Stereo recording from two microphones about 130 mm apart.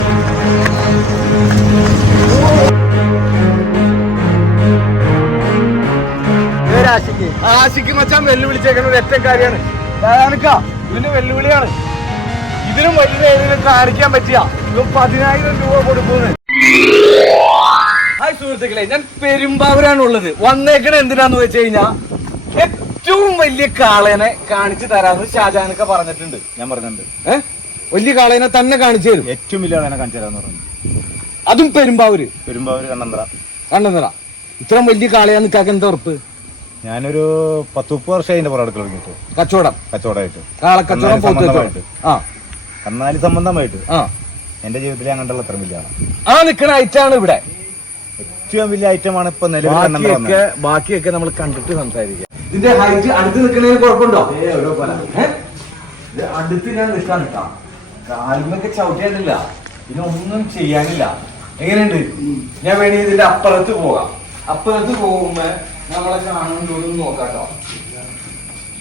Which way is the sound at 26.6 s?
10° right (ahead or behind).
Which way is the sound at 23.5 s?
10° left (ahead or behind).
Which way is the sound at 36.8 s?
5° right (ahead or behind).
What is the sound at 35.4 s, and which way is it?
A man's voice, 40° left (ahead or behind).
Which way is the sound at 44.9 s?
20° right (ahead or behind).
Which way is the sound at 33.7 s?
35° left (ahead or behind).